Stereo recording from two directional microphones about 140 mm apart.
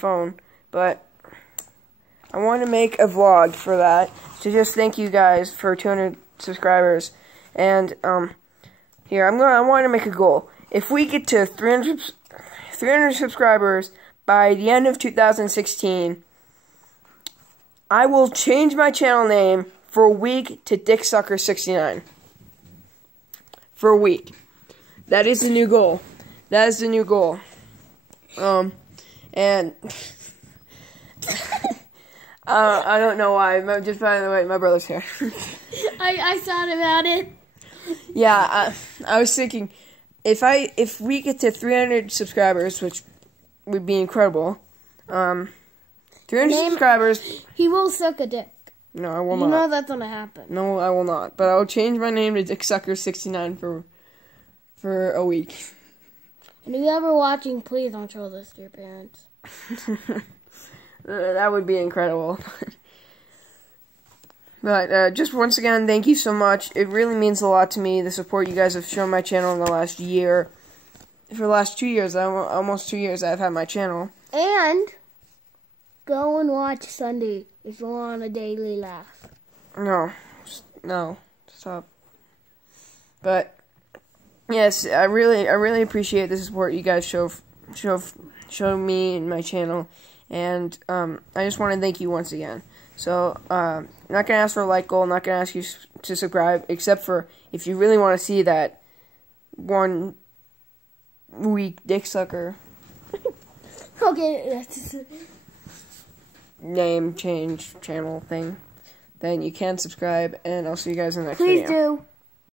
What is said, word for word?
phone, but I want to make a vlog for that, to just thank you guys for two hundred subscribers, and, um, here, I'm gonna, I want to make a goal. If we get to three hundred subscribers by the end of two thousand sixteen, I will change my channel name for a week to Dick Sucker sixty-nine. For a week. That is the new goal. That is the new goal. Um, and uh, I don't know why. Just by the way, my brother's here. I I thought about it. Yeah, I, I was thinking, if I if we get to three hundred subscribers, which would be incredible, um, three hundred Name, subscribers. He will suck a dick. No, I will you not. You know that's gonna happen. No, I will not. But I will change my name to Dick Sucker sixty-nine for for a week. And if you're ever watching, please don't show this to your parents. That would be incredible. But uh, just once again, thank you so much. It really means a lot to me, the support you guys have shown my channel in the last year. For the last two years, almost two years, I've had my channel. And go and watch Sunday if you want a daily laugh. No, no, stop. But yes, I really, I really appreciate the support you guys show, show, show me and my channel, and um, I just want to thank you once again. So, uh, I'm not going to ask for a like goal, I'm not going to ask you to subscribe, except for if you really want to see that one week Dick Sucker okay, that's name change channel thing, then you can subscribe, and I'll see you guys in the next Please video. Please do.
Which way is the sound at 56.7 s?
30° right (ahead or behind).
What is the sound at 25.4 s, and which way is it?
Speech, 40° left (ahead or behind).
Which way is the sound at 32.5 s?
20° right (ahead or behind).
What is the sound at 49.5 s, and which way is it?
Speech, 25° right (ahead or behind).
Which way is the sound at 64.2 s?
10° left (ahead or behind).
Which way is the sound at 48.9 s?
10° left (ahead or behind).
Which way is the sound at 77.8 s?
20° right (ahead or behind).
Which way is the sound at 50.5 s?
10° left (ahead or behind).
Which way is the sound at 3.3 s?
15° left (ahead or behind).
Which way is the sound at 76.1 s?
25° right (ahead or behind).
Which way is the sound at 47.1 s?
20° right (ahead or behind).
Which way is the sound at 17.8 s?
Centre (ahead or behind).